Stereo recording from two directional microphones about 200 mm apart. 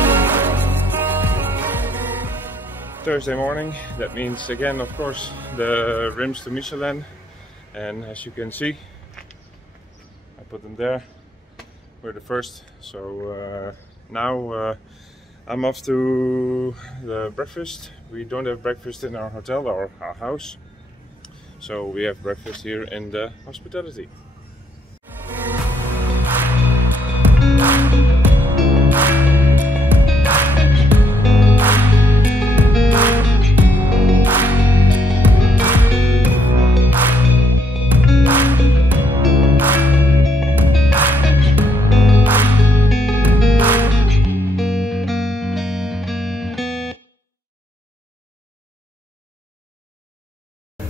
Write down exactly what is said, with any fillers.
Thursday morning, that means again of course the rims to Michelin, and as you can see I put them there, we're the first. So uh, now uh, I'm off to the breakfast. We don't have breakfast in our hotel or our house, so we have breakfast here in the hospitality.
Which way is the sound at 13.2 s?
20° left (ahead or behind).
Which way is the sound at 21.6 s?
5° left (ahead or behind).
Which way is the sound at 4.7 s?
10° right (ahead or behind).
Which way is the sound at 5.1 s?
25° right (ahead or behind).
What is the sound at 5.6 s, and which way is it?
Speech, 10° left (ahead or behind).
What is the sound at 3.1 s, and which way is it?
Speech, 5° left (ahead or behind).